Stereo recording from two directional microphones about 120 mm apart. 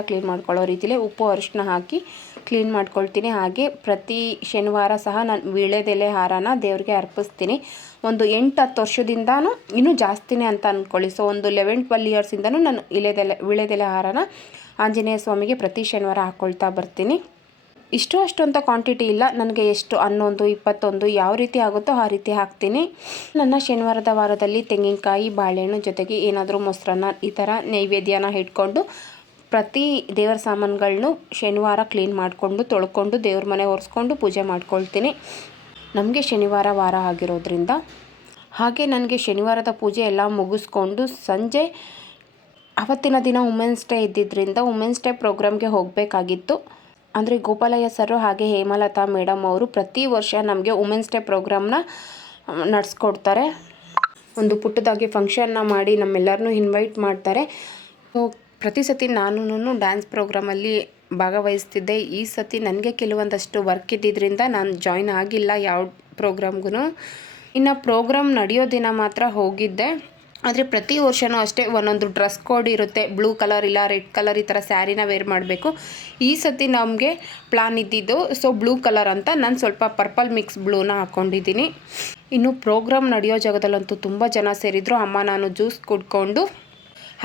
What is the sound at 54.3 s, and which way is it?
Speech, 20° left (ahead or behind).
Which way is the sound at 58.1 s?
40° left (ahead or behind).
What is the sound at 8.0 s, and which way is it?
A woman's voice, 20° left (ahead or behind).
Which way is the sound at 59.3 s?
20° left (ahead or behind).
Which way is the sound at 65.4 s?
35° left (ahead or behind).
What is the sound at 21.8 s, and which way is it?
A woman's voice, 30° left (ahead or behind).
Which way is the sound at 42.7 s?
25° left (ahead or behind).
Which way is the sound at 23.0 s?
20° left (ahead or behind).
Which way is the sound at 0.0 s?
30° left (ahead or behind).